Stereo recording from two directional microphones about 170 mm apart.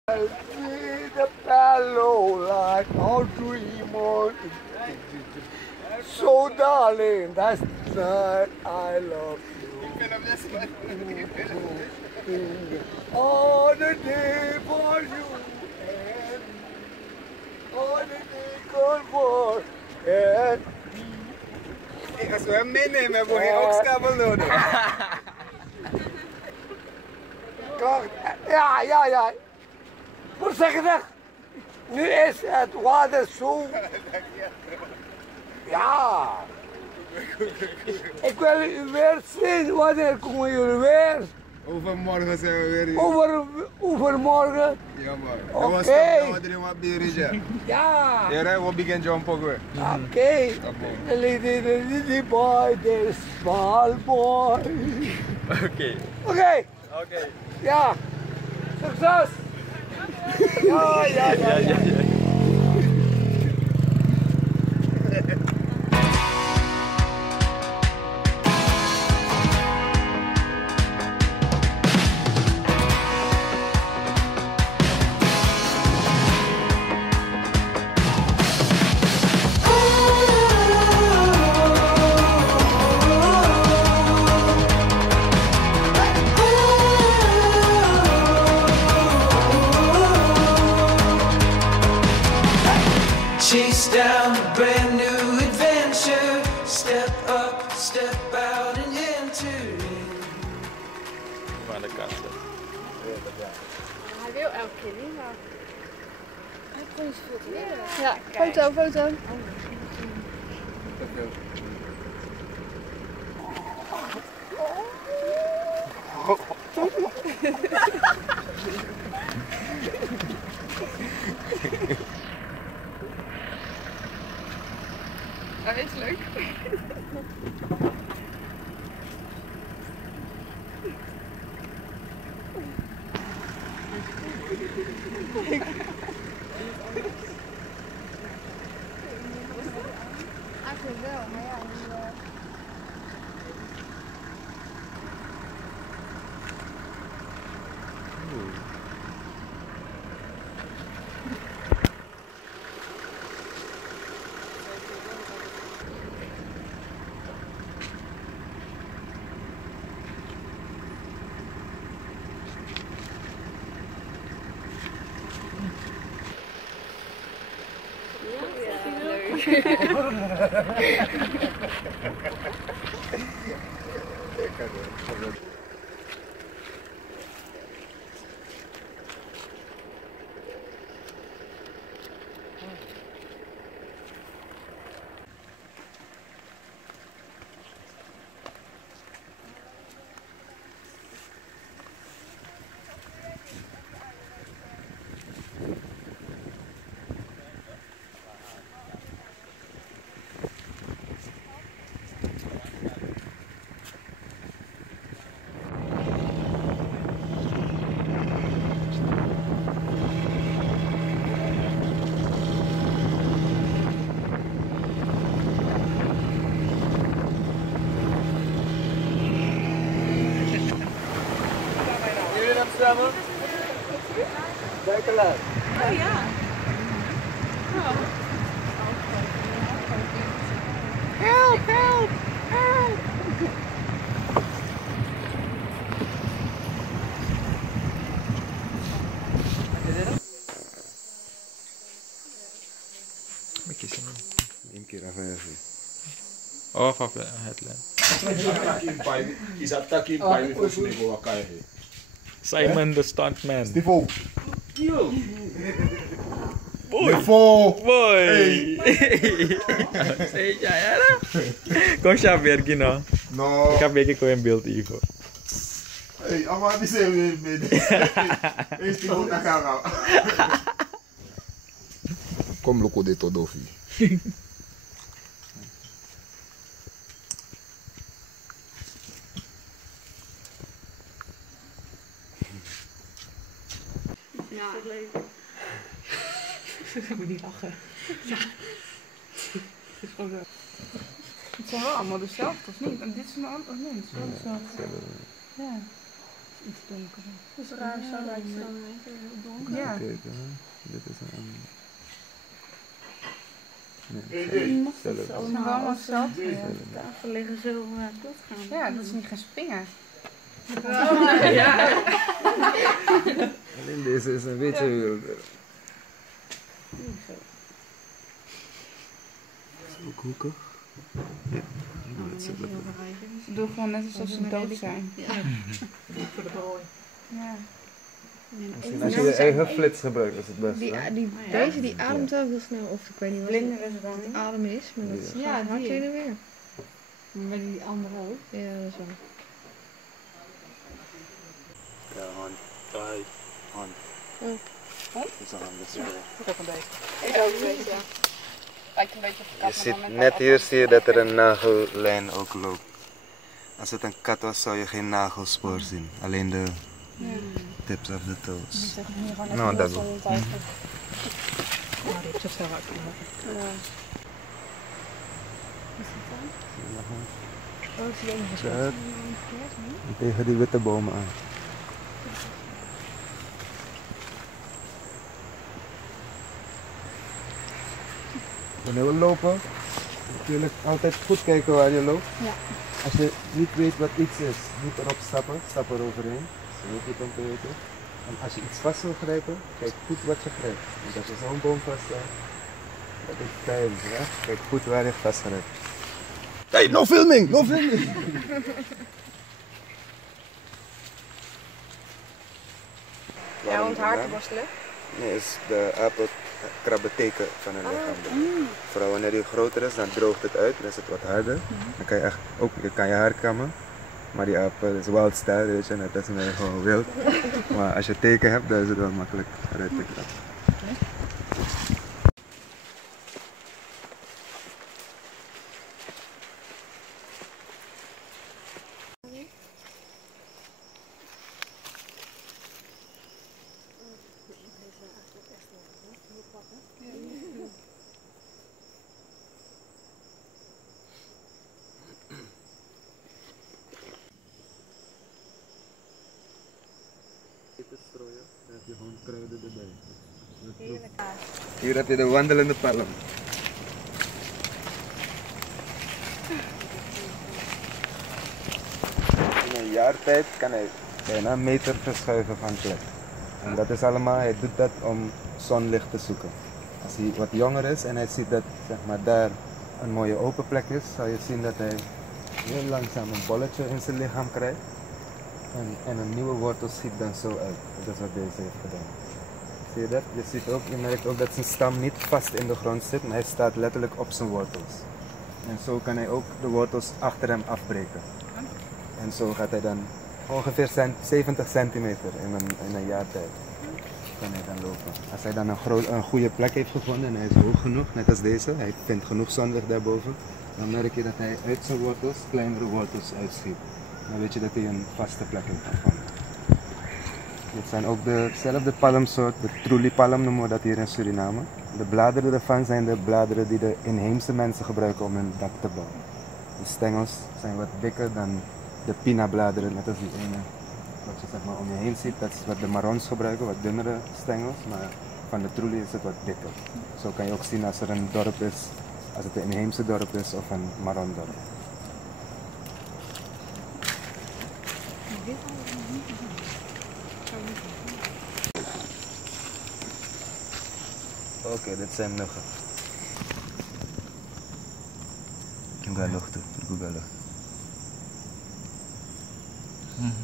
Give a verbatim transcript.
I see the fellow like our dream on. So darling, that's the night I love you. On the day for you and on the day called for and me. Ik ga zo meenemen, wil je ook snel nodig? Ja, ja, ja. Wat zeg je dat? Nu is het water zo. Ja. Ik wil u weer zien. Wanneer komen jullie weer? Overmorgen zijn we weer hier. Over, overmorgen? Ja man. Oké. Okay. We gaan weer ja. Ja, we beginnen jumpen weer. Oké. Okay. The little, little boy, the small boy. Oké. Okay. Oké. Okay. Oké. Okay. Ja. Succes. Ja, ja, ja, ja. ja. Chase down a brand new adventure. Step up, step out and enter in. Vale, casa. Hij wil elke keer niet, maar hij kon niet filtreren. Ja, foto, foto. Dat is leuk. Eigenlijk wel, maar ja, nu... Uh... Sama? Baiklah. Oh ja. Oh. Help! Help! Help! Aqui sim. Tem que ir a ver. Oh, papai, headline. Is that taking pai me for me go akai? Simon the stuntman. Stifo. Yo. Boy. Stifo. Boy. Sei já era. Com Xavier que não. Não. Acabei que com o build Ivo. Ei, a mãe disse eu mesmo. Este tá cagado. Como louco de todo filho. Ja. Is dat leuk? Ik moet niet lachen. Ja. Het is gewoon zo. Het zijn wel allemaal dezelfde, of niet? En dit is een ander. Oh nee, het is wel hetzelfde. Ja. Iets donkerder. Dat is raar, zo lijkt het dan in één keer heel donker. Ja. Kijk, dit is een... Nee, het is allemaal hetzelfde. Ja. De tafel liggen zo uh, plat gaan. Ja, dat is niet gaan springen. Oh, ja. Alleen deze is een beetje wilder. Is het ook hoekig? Ja. Nou, het zit lekker. Ze doen gewoon net alsof ze dood zijn. Ja. Voor de prooi. Ja. Misschien als je je eigen flits gebruikt is het best. Die, die, deze die ademt wel heel snel, of ik weet niet wat het adem is, maar dat is ja, hard heen en weer. Maar die andere ook? Ja, dat is wel. Ja, hand. Draai. Hand. Oh. Hand? Dat is een hand, dat is wel. Ik ook een beetje. Ik ook een beetje, ja. Lijkt een beetje op de kat. Je ziet, net hier zie je dat er een nagellijn ook loopt. Als het een kat was zou je geen nagelspoor zien, alleen de ja. tips of the toes. Nou, dat doe ik. Nou, dit is wel hard. Ja. Is het dan? Oh, zie je een gesprek? Tegen die witte bomen aan. Wanneer we lopen, natuurlijk altijd goed kijken waar je loopt. Ja. Als je niet weet wat iets is, niet erop stappen, stap er overheen. Dat is heel goed om te weten. En als je iets vast wil grijpen, kijk goed wat je grijpt. Want als je zo'n boom vaststaat, dat is pijn, ja? Kijk goed waar je vast grijpt. Hey, no filming, no filming! Ja, om het haar te borstelen? Nee, is de apenkrabbeteken van een lichaam. Oh. Vooral wanneer die groter is, dan droogt het uit, dan is het wat harder. Mm-hmm. Dan kan je echt ook je, kan je haar kammen. Maar die apen is wild style, weet je, dat is meer gewoon wild. Maar als je teken hebt, dan is het wel makkelijk eruit te krabben. Okay. Strooien, dan heb je gewoon kruiden erbij. Hier heb je de wandelende palm. In een jaar tijd kan hij bijna een meter verschuiven van plek. En dat is allemaal, hij doet dat om zonlicht te zoeken. Als hij wat jonger is en hij ziet dat zeg maar, daar een mooie open plek is, zal je zien dat hij heel langzaam een bolletje in zijn lichaam krijgt. En, en een nieuwe wortel schiet dan zo uit. Dat is wat deze heeft gedaan. Zie je dat? Je, ziet ook, je merkt ook dat zijn stam niet vast in de grond zit, maar hij staat letterlijk op zijn wortels. En zo kan hij ook de wortels achter hem afbreken. En zo gaat hij dan ongeveer zeventig centimeter in een, in een jaar tijd. Kan hij dan lopen. Als hij dan een, groot, een goede plek heeft gevonden en hij is hoog genoeg, net als deze, hij vindt genoeg zonlicht daarboven, dan merk je dat hij uit zijn wortels kleinere wortels uitschiet. Dan weet je dat hij een vaste plek heeft gevonden. Dit zijn ook dezelfde palmsoort, de trulipalm noemen we dat hier in Suriname. De bladeren daarvan zijn de bladeren die de inheemse mensen gebruiken om hun dak te bouwen. De stengels zijn wat dikker dan de pinabladeren, net als die ene wat je zeg maar om je heen ziet. Dat is wat de marrons gebruiken, wat dunnere stengels, maar van de truli is het wat dikker. Zo kan je ook zien als er een dorp is, als het een inheemse dorp is of een marron dorp. Oké, okay, dit zijn muggen. Ik ga luchten, ik ga luchten.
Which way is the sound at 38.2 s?
15° right (ahead or behind).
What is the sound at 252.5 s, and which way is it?
Speech, 45° right (ahead or behind).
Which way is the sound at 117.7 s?
10° right (ahead or behind).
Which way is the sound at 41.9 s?
50° left (ahead or behind).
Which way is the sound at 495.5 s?
5° right (ahead or behind).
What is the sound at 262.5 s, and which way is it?
Speech, 5° right (ahead or behind).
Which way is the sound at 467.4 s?
25° right (ahead or behind).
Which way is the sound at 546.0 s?
20° left (ahead or behind).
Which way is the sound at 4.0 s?
5° left (ahead or behind).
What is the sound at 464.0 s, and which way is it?
Speech, 20° right (ahead or behind).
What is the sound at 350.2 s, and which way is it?
Speech, 10° left (ahead or behind).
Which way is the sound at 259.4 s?
Centre (ahead or behind).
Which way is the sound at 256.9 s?
15° right (ahead or behind).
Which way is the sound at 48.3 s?
Centre (ahead or behind).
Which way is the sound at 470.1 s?
10° left (ahead or behind).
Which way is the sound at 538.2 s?
30° left (ahead or behind).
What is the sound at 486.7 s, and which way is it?
Speech, 15° right (ahead or behind).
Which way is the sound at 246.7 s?
40° left (ahead or behind).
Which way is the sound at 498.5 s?
60° right (ahead or behind).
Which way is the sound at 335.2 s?
55° right (ahead or behind).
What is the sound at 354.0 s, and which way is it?
Speech, 10° left (ahead or behind).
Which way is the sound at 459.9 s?
25° right (ahead or behind).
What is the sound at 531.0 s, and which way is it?
Speech, 10° left (ahead or behind).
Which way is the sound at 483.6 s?
10° right (ahead or behind).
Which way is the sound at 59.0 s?
Centre (ahead or behind).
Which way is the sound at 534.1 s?
5° left (ahead or behind).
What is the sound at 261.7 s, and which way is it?
Speech, 20° right (ahead or behind).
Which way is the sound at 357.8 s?
10° left (ahead or behind).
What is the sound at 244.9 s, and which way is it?
Cricket, 50° left (ahead or behind).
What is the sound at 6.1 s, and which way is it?
Speech, centre (ahead or behind).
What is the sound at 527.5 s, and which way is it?
Speech, 10° left (ahead or behind).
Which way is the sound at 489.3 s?
5° right (ahead or behind).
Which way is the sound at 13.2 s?
70° left (ahead or behind).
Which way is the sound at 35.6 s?
10° right (ahead or behind).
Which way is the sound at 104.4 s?
10° right (ahead or behind).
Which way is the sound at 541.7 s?
5° right (ahead or behind).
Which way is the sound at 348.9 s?
35° right (ahead or behind).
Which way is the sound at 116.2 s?
Centre (ahead or behind).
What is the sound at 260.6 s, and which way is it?
Speech, 35° right (ahead or behind).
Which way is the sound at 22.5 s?
50° left (ahead or behind).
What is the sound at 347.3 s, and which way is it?
Speech, 45° right (ahead or behind).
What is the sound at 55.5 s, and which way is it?
Speech, 5° left (ahead or behind).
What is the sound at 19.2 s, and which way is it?
Speech, 5° right (ahead or behind).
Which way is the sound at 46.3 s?
55° left (ahead or behind).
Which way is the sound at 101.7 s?
Centre (ahead or behind).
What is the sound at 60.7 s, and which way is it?
Speech, centre (ahead or behind).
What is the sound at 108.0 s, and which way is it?
Speech, 25° right (ahead or behind).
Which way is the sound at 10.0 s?
50° left (ahead or behind).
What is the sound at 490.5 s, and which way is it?
Speech, 5° left (ahead or behind).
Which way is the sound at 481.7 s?
10° left (ahead or behind).